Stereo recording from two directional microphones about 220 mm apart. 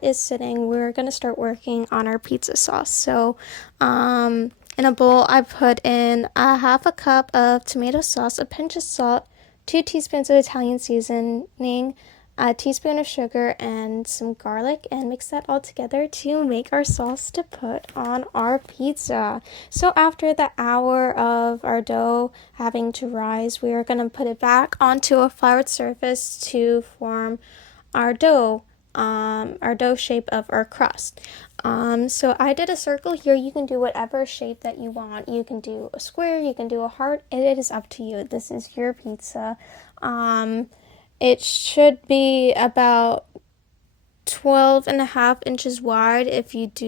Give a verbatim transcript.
is sitting, we're going to start working on our pizza sauce. So um, in a bowl, I put in a half a cup of tomato sauce, a pinch of salt, two teaspoons of Italian seasoning, a teaspoon of sugar, and some garlic, and mix that all together to make our sauce to put on our pizza. So after the hour of our dough having to rise, we are going to put it back onto a floured surface to form our dough, um, our dough shape of our crust. Um, so I did a circle here. You can do whatever shape that you want. You can do a square, you can do a heart. It is up to you. This is your pizza. Um, It should be about twelve and a half inches wide if you do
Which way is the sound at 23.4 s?
25° left (ahead or behind).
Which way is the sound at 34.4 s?
45° left (ahead or behind).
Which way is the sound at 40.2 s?
35° left (ahead or behind).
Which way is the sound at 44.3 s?
35° left (ahead or behind).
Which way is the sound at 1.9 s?
45° left (ahead or behind).